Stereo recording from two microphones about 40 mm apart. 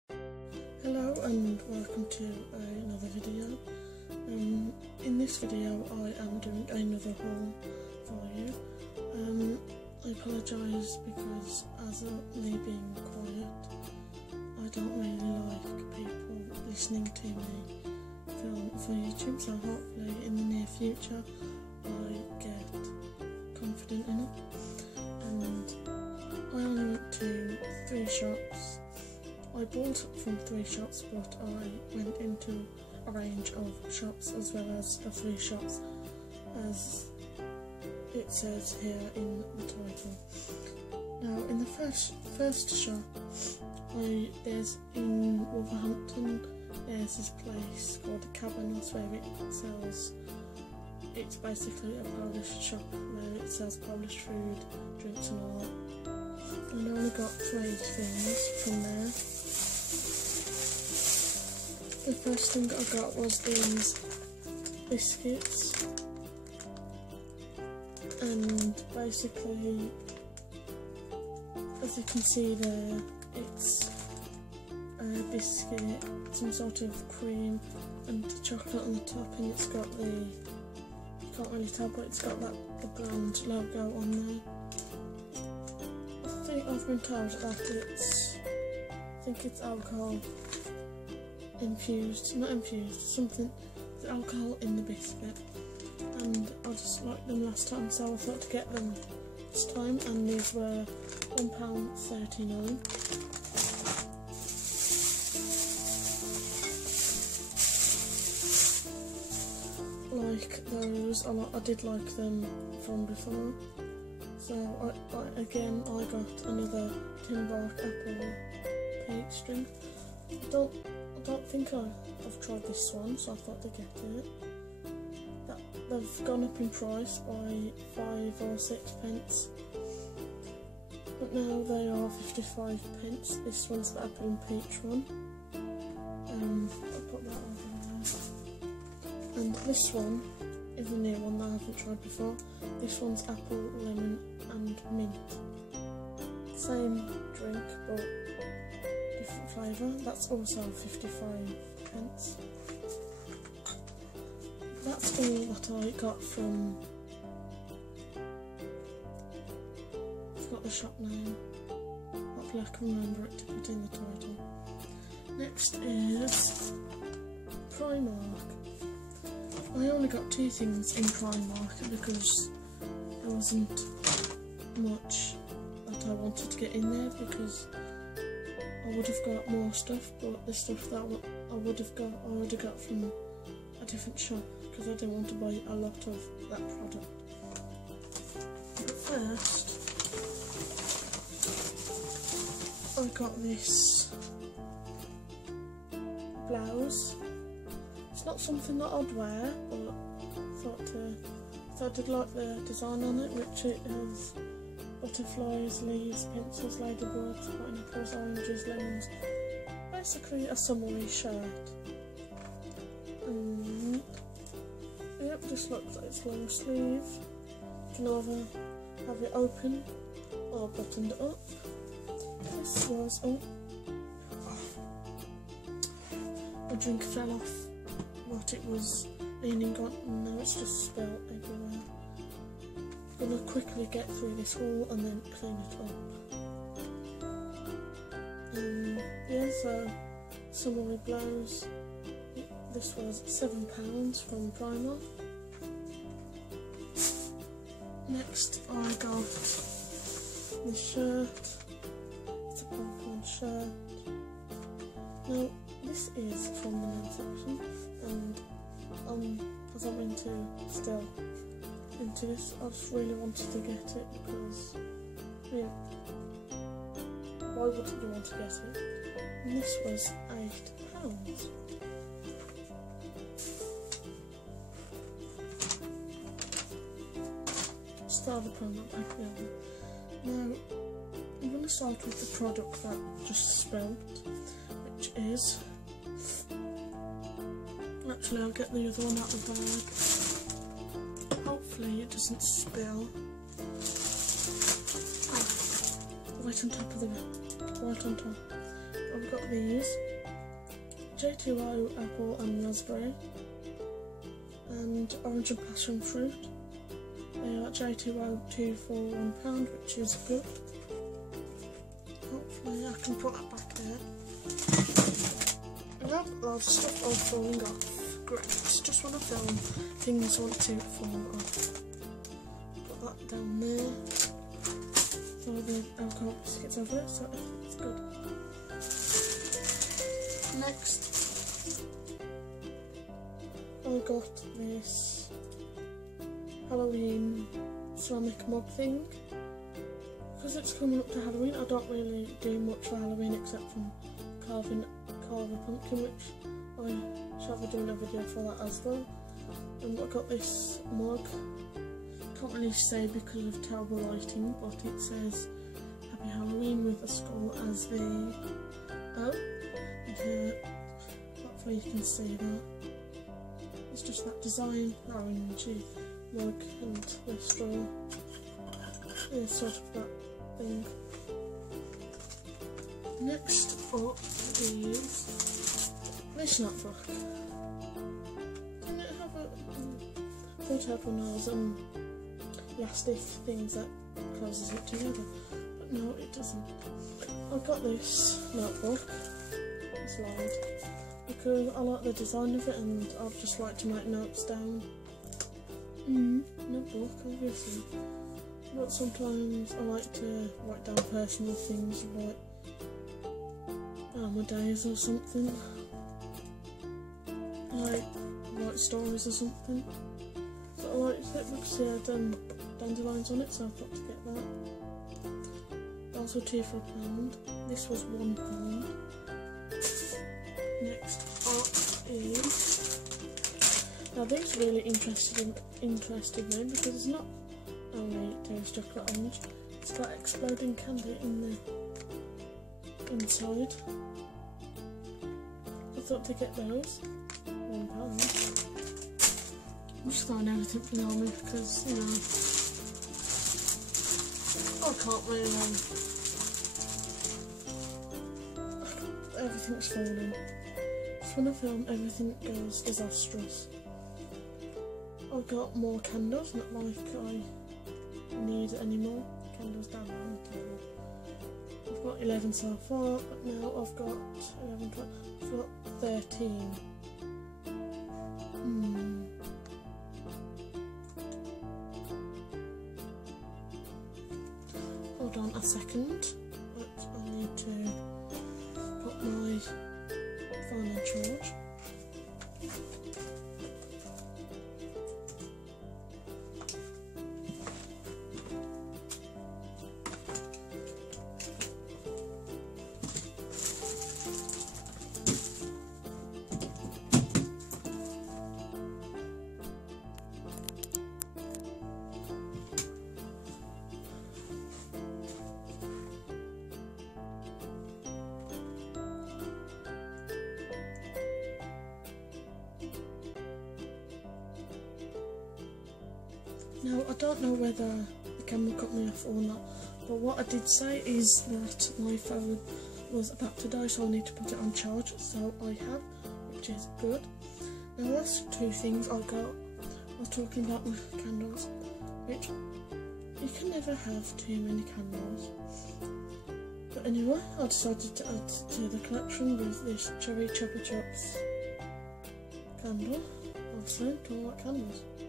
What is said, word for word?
Hello and welcome to uh, another video. Um, in this video I am doing another haul for you. Um, I apologise because as of me being quiet, I don't really like people listening to me film for YouTube, so hopefully in the near future I get confident in it. And I only went to three shops. I bought from three shops, but I went into a range of shops as well as the three shops, as it says here in the title. Now, in the first first shop, I, there's in Wolverhampton, there's this place called the Cabanos where it sells. It's basically a Polish shop where it sells Polish food, drinks and all that. And I only got three things from there. The first thing I got was these biscuits, and basically, as you can see there, it's a biscuit, some sort of cream and chocolate on the top, and it's got the, you can't really tell, but it's got that the brand logo on there. I think I've been told that it's, I think it's alcohol infused, not infused, something, the alcohol in the biscuit, and I just liked them last time, so I thought to get them this time, and these were one pound thirty-nine. Like those, I, I did like them from before, so I, I, again I got another Timbark apple peach drink. I don't I don't think I, I've tried this one, so I thought to get it. That, they've gone up in price by five or six pence, but now they are fifty-five pence. This one's the apple and peach one. Um, I'll put that over there. And this one is a new one that I haven't tried before. This one's apple, lemon and mint. Same drink, but different flavour. That's also fifty-five pence. That's all that I got from, I forgot the shop name, hopefully I can remember it to put in the title. Next is Primark. I only got two things in Primark because there wasn't much that I wanted to get in there, because I would have got more stuff, but the stuff that I would have got, I would have got from a different shop, because I didn't want to buy a lot of that product. But first, I got this blouse. It's not something that I'd wear, but I thought to, so I did like the design on it, which it has butterflies, leaves, pencils, ladybugs, pineapples, oranges, lemons. Basically a summery shirt. And yep, just looks like it's long sleeve. You can either have it open or buttoned up. This was, oh, a drink fell off what it was leaning on, and now it's just spilled everywhere. I'm going to quickly get through this haul and then clean it up. Um, yeah, so summery blouse. This was seven pounds from Primark. Next I got this shirt. It's a purple shirt. Now this is from the men's section, and um, as I'm into still into this, I just really wanted to get it because, I mean, why wouldn't you want to get it? And this was eight pounds. Start the product. Now I'm going to start with the product that I just spelled, which is, actually I'll get the other one out of the bag, hopefully it doesn't spill. Oh, right on top of the bag, right on top. I've got these, J two O apple and raspberry, and orange and passion fruit. They are J two O two for one pound, which is good. Hopefully I can put that back there. Yep, loads of stuff all falling off. Great, just want to film things want to fall off. Put that down there. So the alcohol biscuits over it, so it's good. Next, I got this Halloween ceramic mug thing. Because it's coming up to Halloween, I don't really do much for Halloween except from carving carve a pumpkin, which I shall be doing a video for that as well. And I got this mug. Can't really say because of terrible lighting, but it says Happy Halloween with a skull as the O. Here, hopefully you can see that. It's just that design, orangey mug and the straw. Yeah, sort of that thing. Next up is this notebook. Didn't it have a portable nose and elastic things that closes it together? But no, it doesn't. I've got this notebook. It's loud because I like the design of it and I'd just like to write notes down. Mm, notebook, obviously. But sometimes I like to write down personal things like oh, my days or something. Like write stories or something. So I liked it because it had um, dandelions on it, so I thought to get that. Also two for a pound. This was one pound. Next up is, now these really interested in, interested me because it's not only Taste Chocolate Orange, it's got exploding candy in the inside. I thought to get those, one pound. I'm just throwing everything below me because, you know, I can't really, um, everything's falling. When I film, everything goes disastrous. I've got more candles, not like I need any more candles down on the table. I've got eleven so far, but now I've got eleven, twelve, I've got thirteen. Hmm. Hold on a second, but I need to put my phone in charge. Now, I don't know whether the camera cut me off or not, but what I did say is that my phone was about to die, so I need to put it on charge, so I have, which is good. Now, the last two things I got, I was talking about my candles, which you can never have too many candles. But anyway, I decided to add to the collection with this Cherry Chupa Chups candle. I've seen all like candles.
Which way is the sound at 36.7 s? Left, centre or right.
Centre.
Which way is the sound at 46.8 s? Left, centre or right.
Centre.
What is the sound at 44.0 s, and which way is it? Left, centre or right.
Music, centre.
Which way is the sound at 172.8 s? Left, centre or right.
Centre.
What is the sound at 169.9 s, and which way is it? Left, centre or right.
Speech, centre.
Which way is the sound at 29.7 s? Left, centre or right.
Centre.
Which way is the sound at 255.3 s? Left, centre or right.
Centre.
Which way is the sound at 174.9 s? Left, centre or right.
Centre.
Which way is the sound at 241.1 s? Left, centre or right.
Centre.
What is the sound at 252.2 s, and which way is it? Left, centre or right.
Music, centre.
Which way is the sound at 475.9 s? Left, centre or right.
Centre.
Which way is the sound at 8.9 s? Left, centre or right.
Centre.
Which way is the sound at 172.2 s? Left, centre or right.
Centre.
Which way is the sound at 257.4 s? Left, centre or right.
Centre.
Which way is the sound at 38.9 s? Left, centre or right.
Centre.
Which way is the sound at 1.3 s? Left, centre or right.
Centre.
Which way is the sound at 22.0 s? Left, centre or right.
Centre.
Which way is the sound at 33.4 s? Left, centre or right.
Centre.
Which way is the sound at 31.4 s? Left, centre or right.
Centre.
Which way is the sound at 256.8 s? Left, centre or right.
Centre.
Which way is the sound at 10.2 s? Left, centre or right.
Centre.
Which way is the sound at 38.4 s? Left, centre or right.
Centre.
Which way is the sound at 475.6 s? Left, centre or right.
Centre.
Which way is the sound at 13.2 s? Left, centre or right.
Centre.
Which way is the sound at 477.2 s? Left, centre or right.
Centre.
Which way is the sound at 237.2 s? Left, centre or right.
Centre.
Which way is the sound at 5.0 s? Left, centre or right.
Centre.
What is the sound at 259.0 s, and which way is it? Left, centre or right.
Speech, centre.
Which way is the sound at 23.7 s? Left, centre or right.
Centre.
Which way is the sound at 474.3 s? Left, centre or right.
Centre.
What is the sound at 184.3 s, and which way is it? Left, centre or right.
Speech, centre.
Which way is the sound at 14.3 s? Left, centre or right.
Centre.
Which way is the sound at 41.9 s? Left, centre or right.
Right.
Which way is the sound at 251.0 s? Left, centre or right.
Centre.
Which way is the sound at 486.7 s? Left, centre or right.
Centre.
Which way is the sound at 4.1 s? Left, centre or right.
Centre.